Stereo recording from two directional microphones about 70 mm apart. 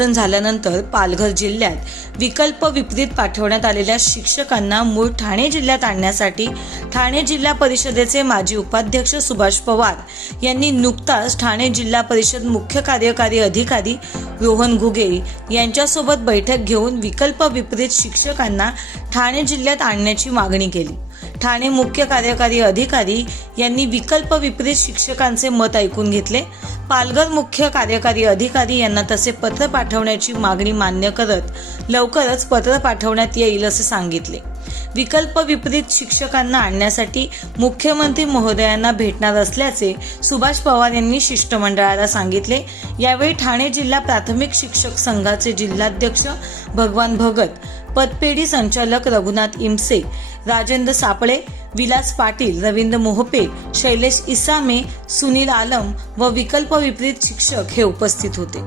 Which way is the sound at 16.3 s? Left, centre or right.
Right.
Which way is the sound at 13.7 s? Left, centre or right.
Right.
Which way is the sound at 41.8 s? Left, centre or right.
Right.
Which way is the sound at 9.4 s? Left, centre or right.
Right.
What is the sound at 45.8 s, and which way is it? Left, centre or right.
A woman's voice, right.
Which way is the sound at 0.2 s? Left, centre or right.
Right.